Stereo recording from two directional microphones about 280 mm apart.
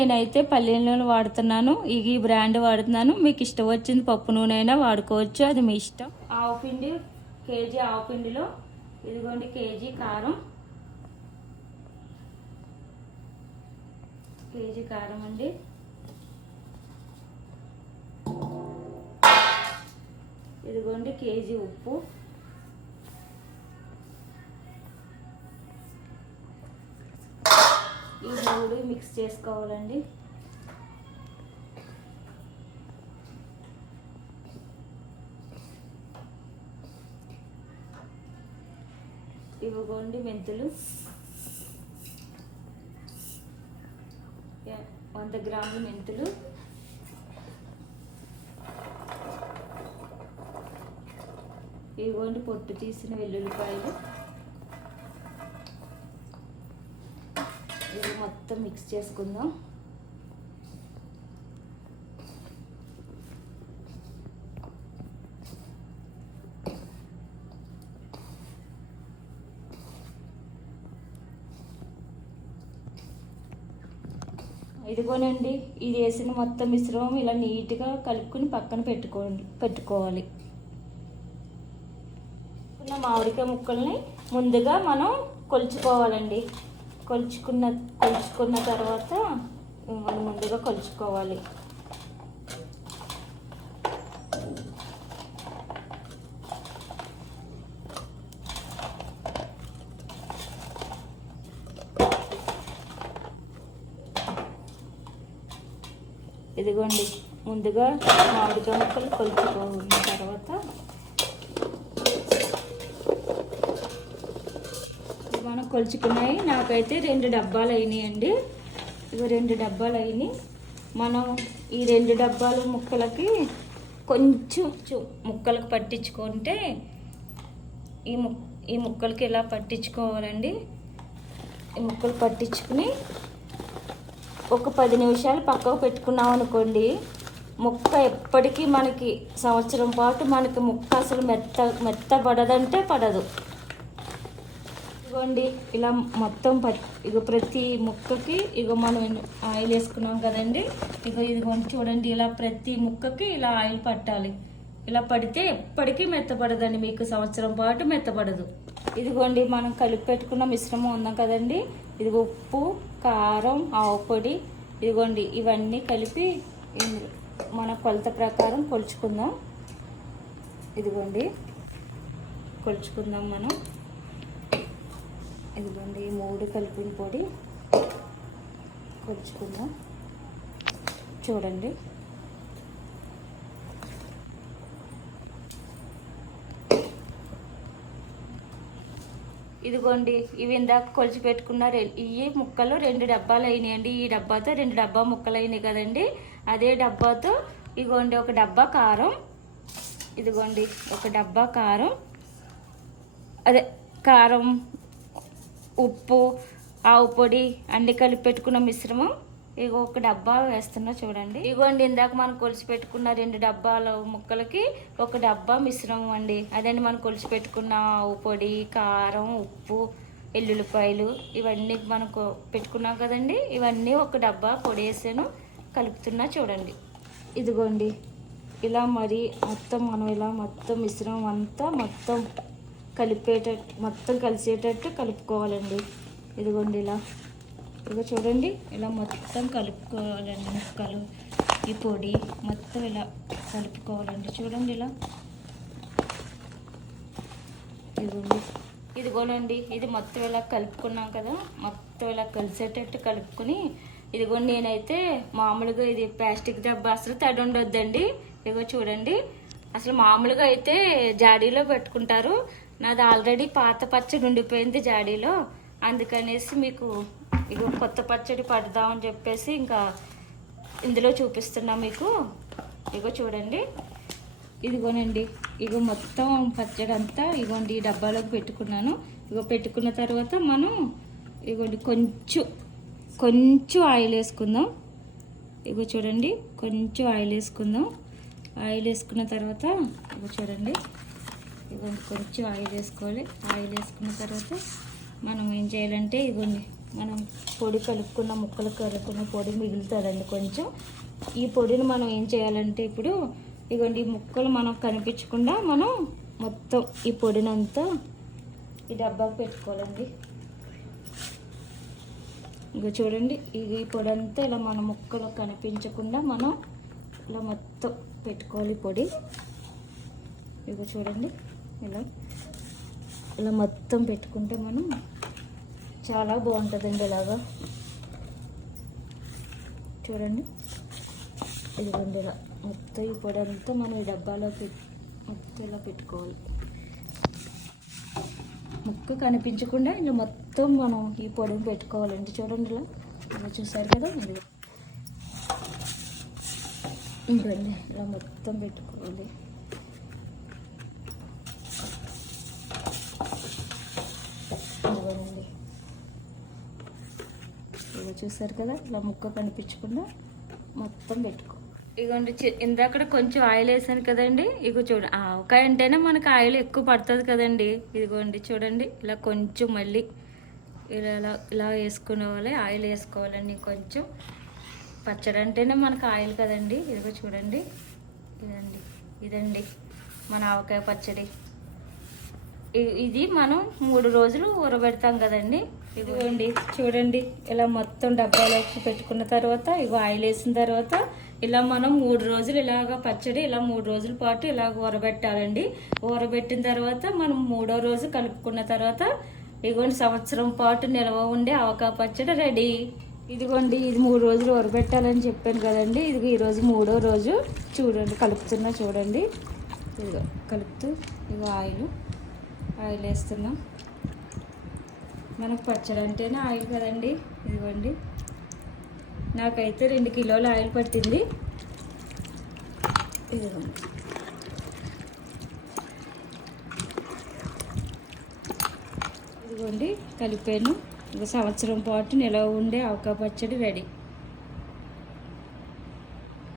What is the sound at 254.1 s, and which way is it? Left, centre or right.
A woman's voice, right.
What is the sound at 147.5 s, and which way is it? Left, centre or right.
A woman's voice, centre.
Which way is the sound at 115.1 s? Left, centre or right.
Centre.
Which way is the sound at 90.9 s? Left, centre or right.
Centre.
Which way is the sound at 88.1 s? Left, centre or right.
Centre.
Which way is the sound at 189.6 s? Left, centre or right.
Right.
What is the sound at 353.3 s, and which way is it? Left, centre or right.
Ratchet, left.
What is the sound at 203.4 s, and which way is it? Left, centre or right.
A woman's voice, right.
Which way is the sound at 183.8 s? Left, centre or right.
Centre.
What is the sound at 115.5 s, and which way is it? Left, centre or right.
A woman's voice, centre.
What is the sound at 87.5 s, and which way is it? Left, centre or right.
Speech, centre.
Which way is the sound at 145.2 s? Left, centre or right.
Centre.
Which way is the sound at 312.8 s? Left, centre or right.
Centre.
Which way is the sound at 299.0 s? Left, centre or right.
Centre.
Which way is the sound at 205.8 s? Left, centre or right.
Right.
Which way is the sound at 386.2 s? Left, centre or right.
Centre.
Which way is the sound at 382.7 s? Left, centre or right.
Right.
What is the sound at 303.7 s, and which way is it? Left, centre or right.
A woman's voice, centre.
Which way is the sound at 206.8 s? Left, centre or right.
Right.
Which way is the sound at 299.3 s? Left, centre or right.
Centre.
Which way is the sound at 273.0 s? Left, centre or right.
Right.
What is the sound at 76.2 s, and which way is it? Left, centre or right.
A woman's voice, centre.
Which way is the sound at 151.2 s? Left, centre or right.
Centre.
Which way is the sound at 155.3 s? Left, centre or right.
Left.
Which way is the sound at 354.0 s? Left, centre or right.
Left.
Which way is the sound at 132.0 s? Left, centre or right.
Centre.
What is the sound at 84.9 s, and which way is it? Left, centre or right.
Speech, centre.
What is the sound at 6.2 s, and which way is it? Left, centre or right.
A woman's voice, right.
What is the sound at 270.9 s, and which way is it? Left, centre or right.
A woman's voice, right.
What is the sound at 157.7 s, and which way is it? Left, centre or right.
A woman's voice, left.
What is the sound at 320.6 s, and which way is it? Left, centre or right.
A woman's voice, centre.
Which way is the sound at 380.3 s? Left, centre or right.
Right.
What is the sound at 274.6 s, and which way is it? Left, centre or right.
A woman's voice, left.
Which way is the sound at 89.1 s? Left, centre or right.
Centre.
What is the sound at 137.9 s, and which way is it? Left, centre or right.
A woman's voice, centre.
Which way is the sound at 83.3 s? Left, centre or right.
Centre.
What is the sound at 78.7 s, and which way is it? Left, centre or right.
A woman's voice, centre.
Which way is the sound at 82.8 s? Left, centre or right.
Centre.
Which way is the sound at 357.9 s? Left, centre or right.
Left.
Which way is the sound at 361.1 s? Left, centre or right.
Centre.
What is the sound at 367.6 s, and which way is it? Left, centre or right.
A woman's voice, right.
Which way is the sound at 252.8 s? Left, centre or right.
Right.